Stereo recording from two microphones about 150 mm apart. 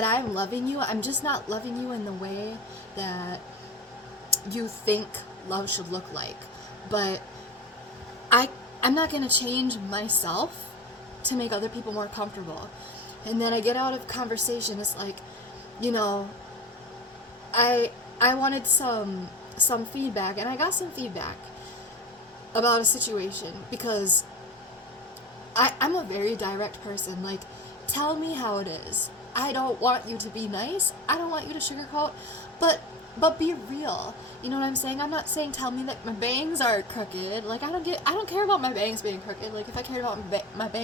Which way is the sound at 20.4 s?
15° left (ahead or behind).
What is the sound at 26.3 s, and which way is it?
Speech, 15° left (ahead or behind).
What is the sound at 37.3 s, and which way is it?
Speech, 10° left (ahead or behind).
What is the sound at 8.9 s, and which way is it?
A woman's voice, 10° left (ahead or behind).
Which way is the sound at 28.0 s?
15° left (ahead or behind).